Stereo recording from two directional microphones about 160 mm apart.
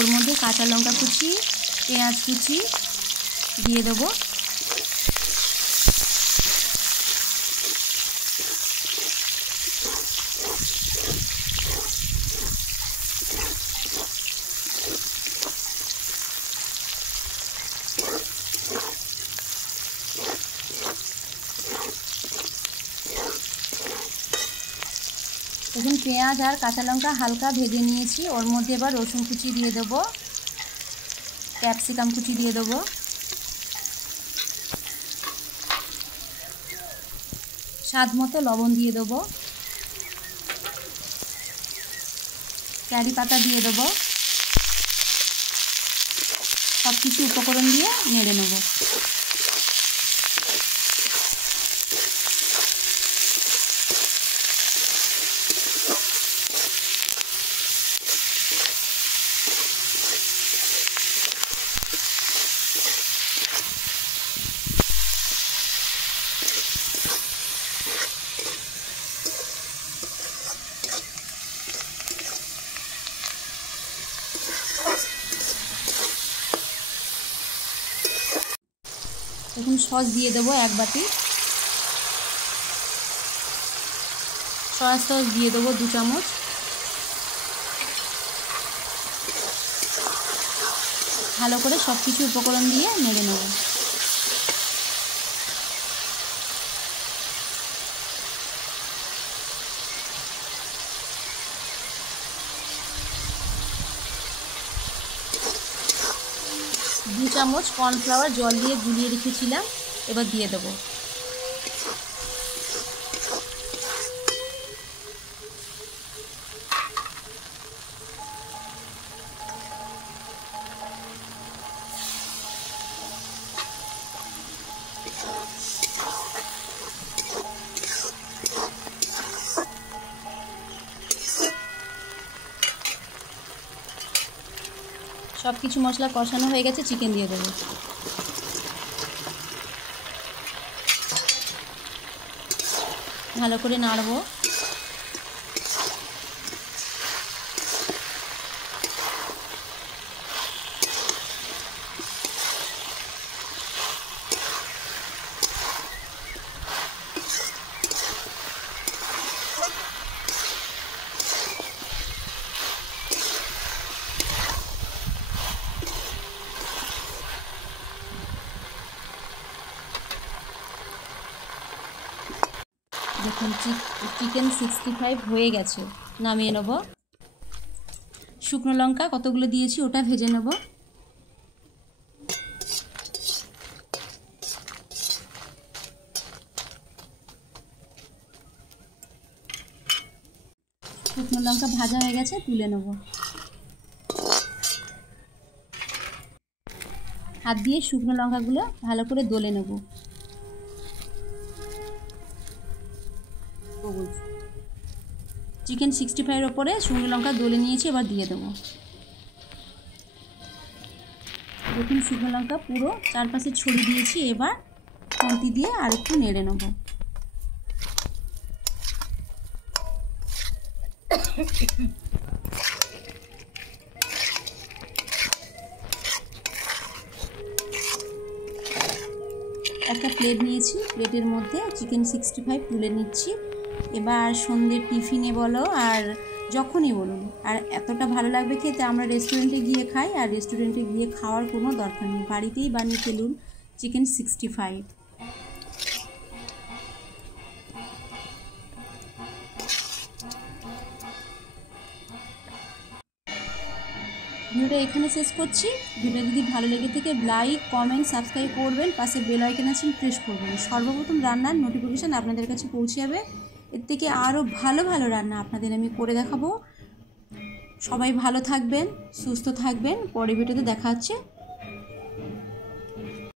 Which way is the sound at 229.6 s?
45° right (ahead or behind).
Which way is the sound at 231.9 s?
25° left (ahead or behind).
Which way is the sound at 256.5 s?
35° left (ahead or behind).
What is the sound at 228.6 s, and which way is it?
Music, 15° right (ahead or behind).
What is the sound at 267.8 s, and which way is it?
A woman's voice, 25° left (ahead or behind).